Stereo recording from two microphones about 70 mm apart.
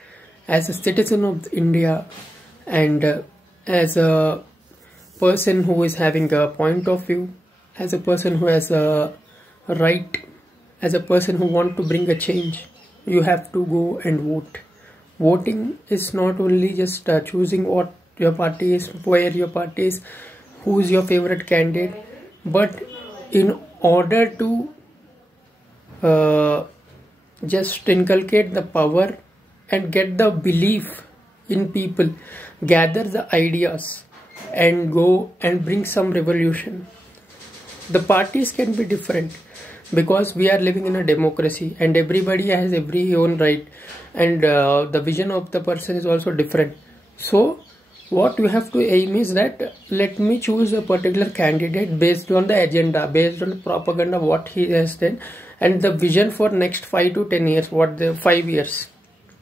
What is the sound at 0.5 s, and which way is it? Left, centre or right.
Speech, left.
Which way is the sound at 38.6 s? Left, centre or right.
Centre.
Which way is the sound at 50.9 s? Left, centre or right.
Left.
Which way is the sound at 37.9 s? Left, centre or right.
Left.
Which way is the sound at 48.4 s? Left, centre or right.
Left.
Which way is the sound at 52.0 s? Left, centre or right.
Left.